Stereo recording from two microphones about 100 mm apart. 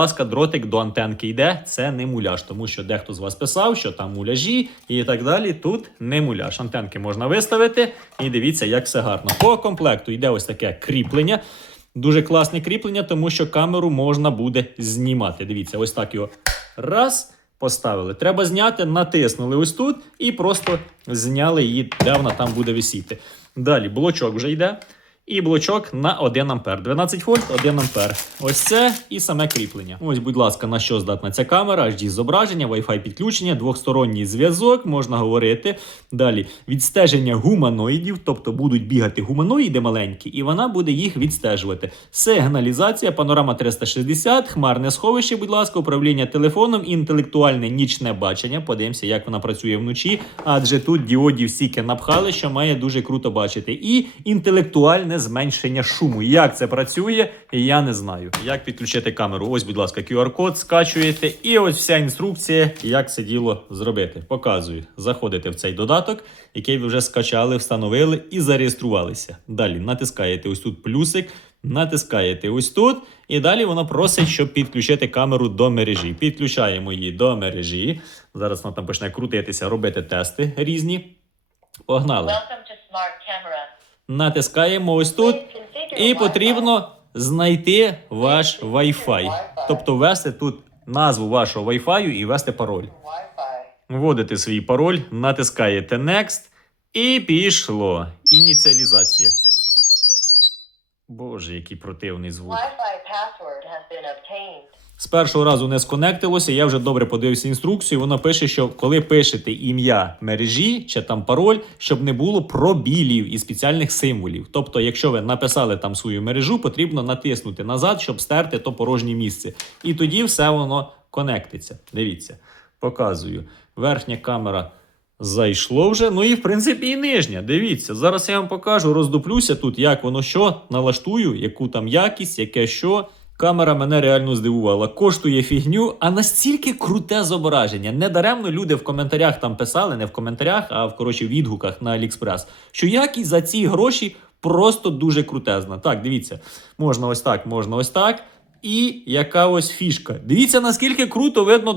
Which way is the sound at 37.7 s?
45° right (ahead or behind).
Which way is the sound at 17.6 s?
30° right (ahead or behind).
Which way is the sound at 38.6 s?
50° right (ahead or behind).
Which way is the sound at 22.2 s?
65° right (ahead or behind).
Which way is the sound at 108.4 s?
75° right (ahead or behind).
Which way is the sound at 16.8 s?
55° right (ahead or behind).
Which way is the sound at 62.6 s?
40° right (ahead or behind).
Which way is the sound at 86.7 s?
75° right (ahead or behind).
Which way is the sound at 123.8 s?
55° right (ahead or behind).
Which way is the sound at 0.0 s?
15° right (ahead or behind).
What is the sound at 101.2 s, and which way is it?
Speech, 20° right (ahead or behind).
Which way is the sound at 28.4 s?
90° right.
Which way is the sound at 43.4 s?
65° right (ahead or behind).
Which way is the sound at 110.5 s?
50° right (ahead or behind).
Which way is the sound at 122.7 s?
30° right (ahead or behind).